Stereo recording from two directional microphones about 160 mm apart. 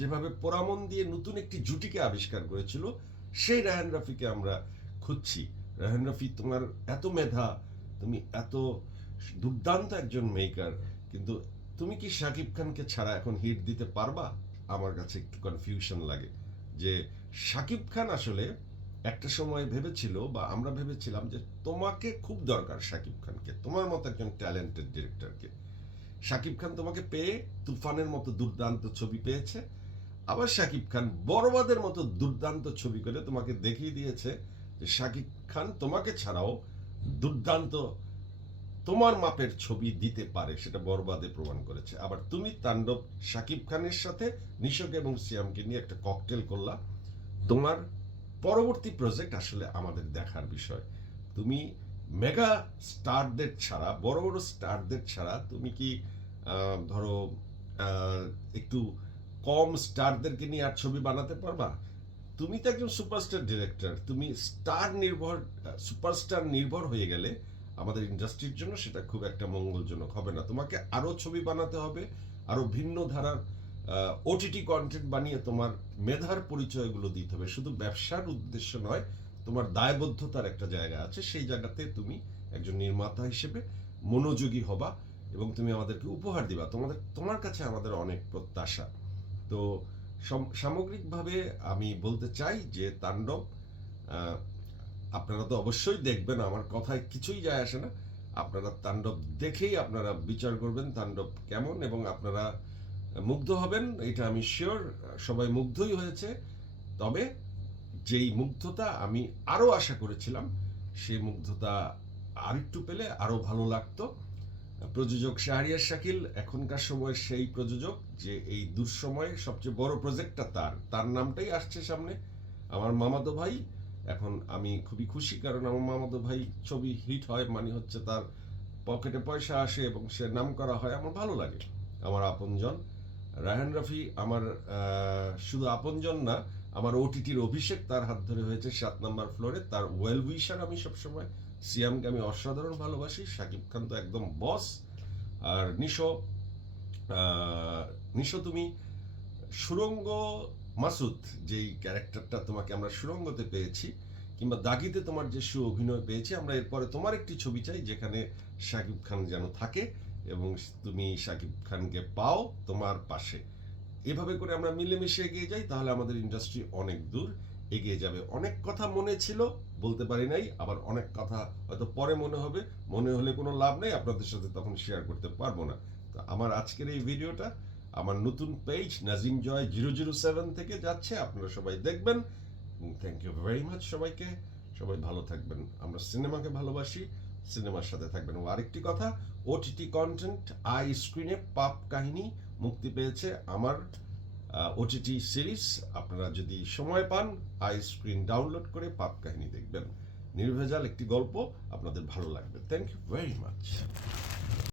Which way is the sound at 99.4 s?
30° right (ahead or behind).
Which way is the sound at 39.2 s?
25° right (ahead or behind).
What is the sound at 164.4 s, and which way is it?
A man's voice, 30° right (ahead or behind).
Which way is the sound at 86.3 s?
30° right (ahead or behind).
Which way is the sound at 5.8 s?
30° right (ahead or behind).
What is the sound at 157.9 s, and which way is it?
Speech, 20° right (ahead or behind).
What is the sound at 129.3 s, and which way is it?
Speech, 25° right (ahead or behind).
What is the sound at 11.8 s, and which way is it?
Speech, 30° right (ahead or behind).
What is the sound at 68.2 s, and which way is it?
Speech, 30° right (ahead or behind).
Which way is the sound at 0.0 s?
30° right (ahead or behind).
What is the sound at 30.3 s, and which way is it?
Speech, 25° right (ahead or behind).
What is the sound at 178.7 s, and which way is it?
A man's voice, 30° right (ahead or behind).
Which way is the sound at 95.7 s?
30° right (ahead or behind).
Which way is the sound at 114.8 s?
30° right (ahead or behind).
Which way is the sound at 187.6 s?
25° right (ahead or behind).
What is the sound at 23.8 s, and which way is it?
Speech, 30° right (ahead or behind).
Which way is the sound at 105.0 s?
30° right (ahead or behind).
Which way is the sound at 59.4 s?
25° right (ahead or behind).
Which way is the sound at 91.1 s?
30° right (ahead or behind).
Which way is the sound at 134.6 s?
15° right (ahead or behind).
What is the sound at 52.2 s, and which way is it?
Speech, 25° right (ahead or behind).